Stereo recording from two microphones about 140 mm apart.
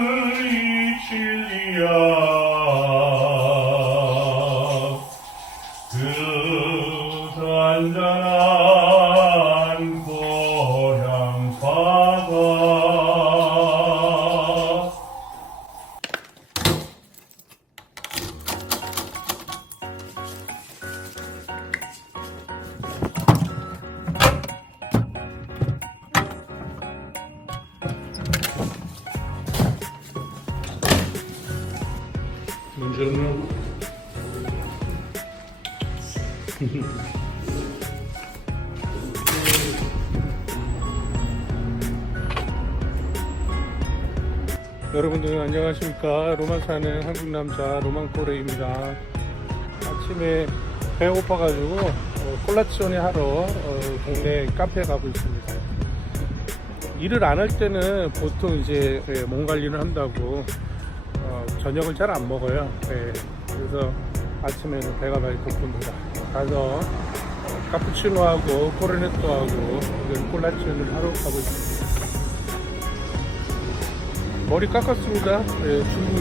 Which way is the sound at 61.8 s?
5° right (ahead or behind).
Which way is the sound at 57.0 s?
10° right (ahead or behind).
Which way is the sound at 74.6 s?
5° right (ahead or behind).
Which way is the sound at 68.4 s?
Centre (ahead or behind).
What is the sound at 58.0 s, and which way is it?
Speech, 15° right (ahead or behind).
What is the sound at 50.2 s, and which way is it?
Speech, 10° right (ahead or behind).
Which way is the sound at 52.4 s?
Centre (ahead or behind).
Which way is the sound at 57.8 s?
Centre (ahead or behind).